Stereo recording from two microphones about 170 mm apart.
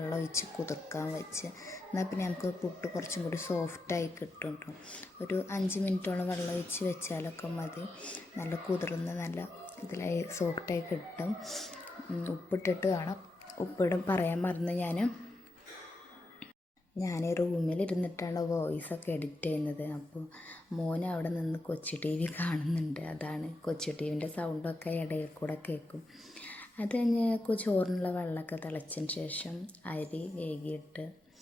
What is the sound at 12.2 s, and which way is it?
Speech, 15° left (ahead or behind).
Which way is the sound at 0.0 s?
15° left (ahead or behind).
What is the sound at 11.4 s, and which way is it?
Speech, centre (ahead or behind).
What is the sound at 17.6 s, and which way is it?
Speech, 5° left (ahead or behind).